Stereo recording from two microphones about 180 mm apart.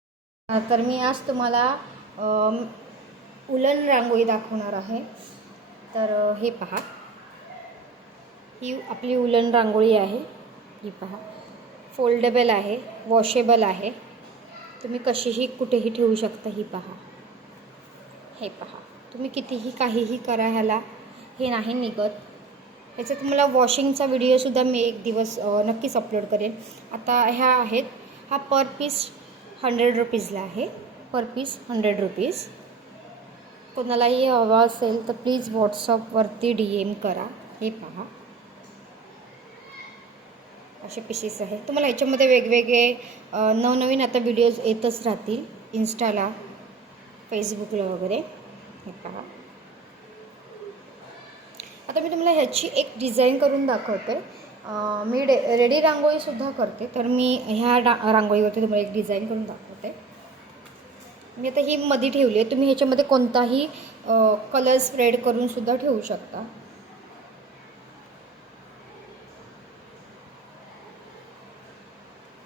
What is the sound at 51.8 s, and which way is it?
A woman's voice, 40° right (ahead or behind).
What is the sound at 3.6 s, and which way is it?
A woman's voice, 40° right (ahead or behind).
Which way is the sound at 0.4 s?
35° right (ahead or behind).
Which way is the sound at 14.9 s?
30° right (ahead or behind).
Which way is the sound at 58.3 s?
45° right (ahead or behind).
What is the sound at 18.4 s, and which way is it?
A woman's voice, 35° right (ahead or behind).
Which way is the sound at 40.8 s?
35° right (ahead or behind).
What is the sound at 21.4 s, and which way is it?
A woman's voice, 30° right (ahead or behind).